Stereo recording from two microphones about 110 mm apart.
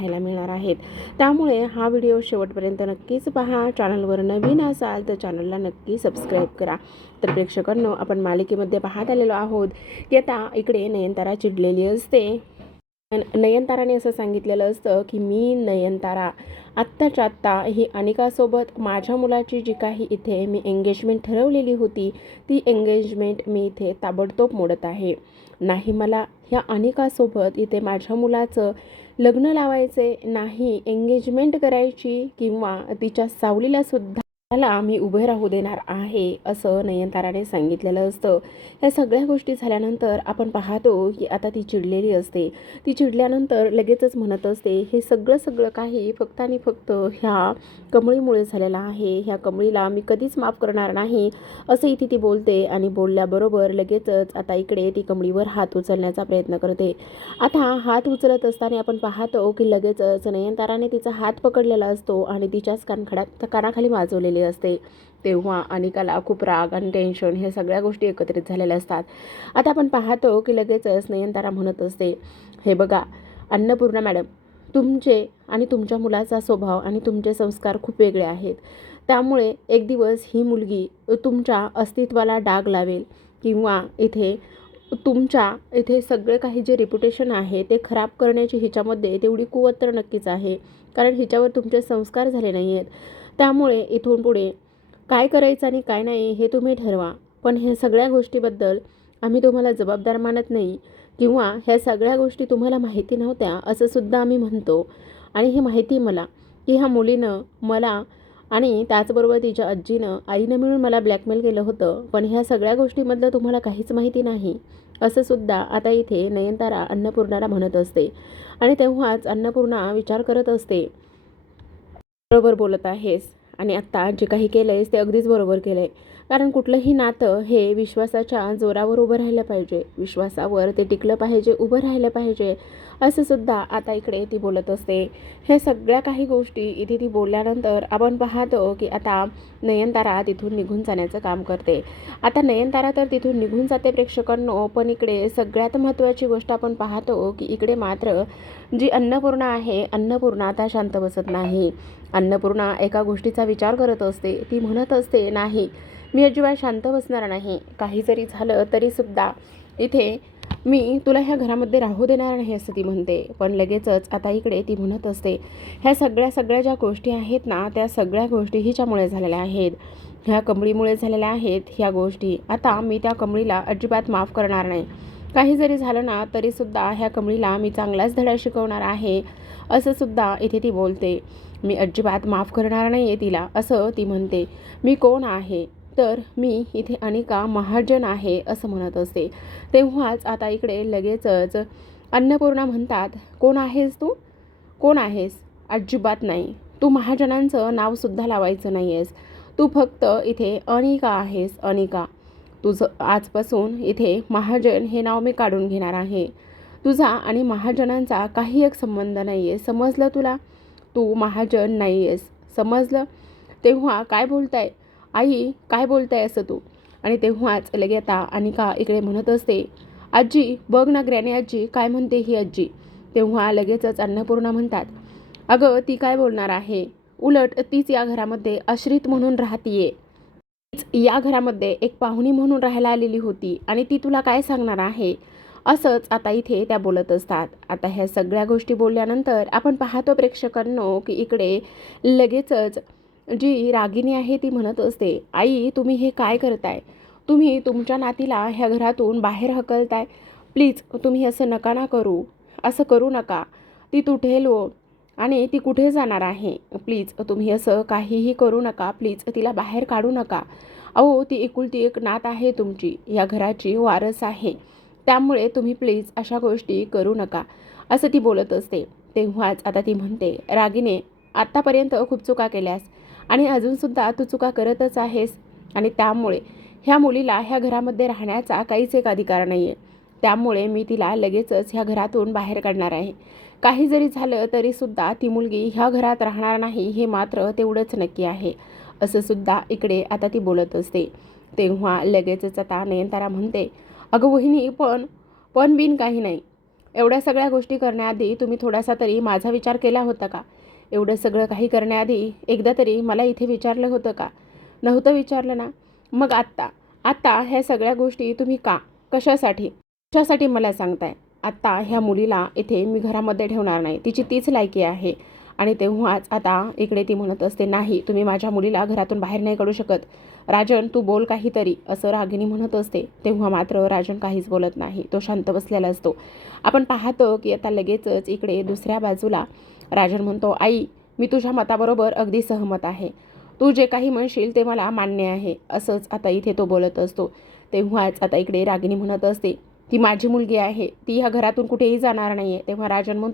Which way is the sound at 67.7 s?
35° left (ahead or behind).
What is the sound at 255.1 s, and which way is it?
A woman's voice, 55° left (ahead or behind).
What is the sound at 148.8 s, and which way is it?
A woman's voice, 25° left (ahead or behind).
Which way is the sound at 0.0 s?
50° left (ahead or behind).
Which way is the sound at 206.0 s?
50° left (ahead or behind).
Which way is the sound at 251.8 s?
55° left (ahead or behind).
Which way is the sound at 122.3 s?
55° left (ahead or behind).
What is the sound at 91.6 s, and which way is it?
A woman's voice, 55° left (ahead or behind).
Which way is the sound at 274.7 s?
55° left (ahead or behind).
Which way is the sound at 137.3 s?
60° left (ahead or behind).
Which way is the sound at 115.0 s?
55° left (ahead or behind).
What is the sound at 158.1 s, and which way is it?
A woman's voice, 45° left (ahead or behind).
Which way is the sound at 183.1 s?
50° left (ahead or behind).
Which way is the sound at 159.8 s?
55° left (ahead or behind).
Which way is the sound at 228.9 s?
40° left (ahead or behind).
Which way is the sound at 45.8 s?
40° left (ahead or behind).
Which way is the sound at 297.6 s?
50° left (ahead or behind).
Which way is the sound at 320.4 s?
50° left (ahead or behind).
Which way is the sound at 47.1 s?
50° left (ahead or behind).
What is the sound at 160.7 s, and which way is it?
A woman's voice, 55° left (ahead or behind).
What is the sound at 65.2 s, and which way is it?
A woman's voice, 25° left (ahead or behind).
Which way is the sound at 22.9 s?
45° left (ahead or behind).